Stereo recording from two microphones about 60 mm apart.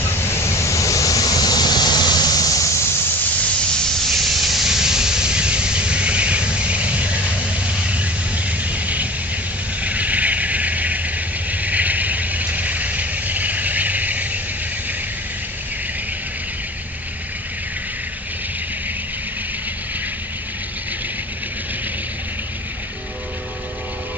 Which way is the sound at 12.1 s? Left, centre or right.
Right.